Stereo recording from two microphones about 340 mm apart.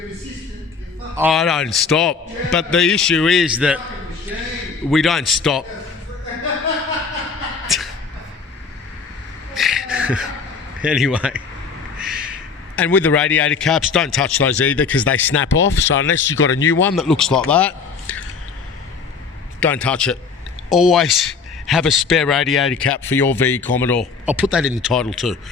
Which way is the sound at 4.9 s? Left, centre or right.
Centre.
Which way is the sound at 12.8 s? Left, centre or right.
Centre.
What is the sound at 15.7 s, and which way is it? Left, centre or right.
Speech, left.